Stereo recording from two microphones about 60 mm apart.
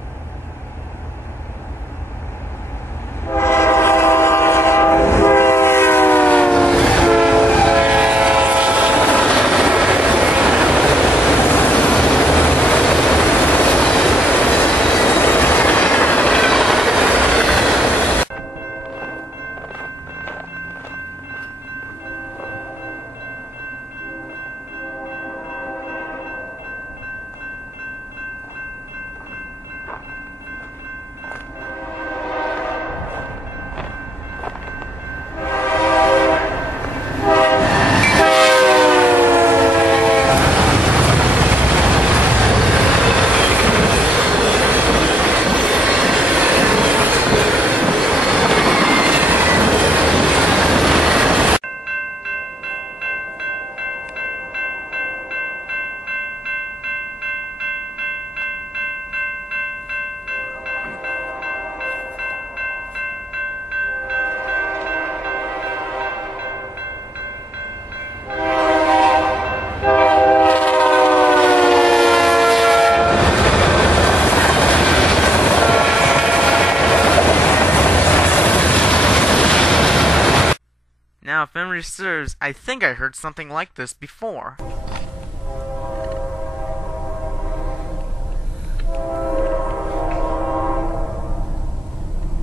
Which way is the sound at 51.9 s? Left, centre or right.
Centre.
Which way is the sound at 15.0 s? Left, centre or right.
Left.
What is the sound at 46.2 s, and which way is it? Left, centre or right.
Train, right.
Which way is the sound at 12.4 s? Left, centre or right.
Left.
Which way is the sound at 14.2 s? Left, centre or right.
Left.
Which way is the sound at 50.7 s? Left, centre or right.
Centre.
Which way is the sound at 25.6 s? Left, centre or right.
Left.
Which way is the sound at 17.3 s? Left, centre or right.
Centre.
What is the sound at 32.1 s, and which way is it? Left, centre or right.
Train, centre.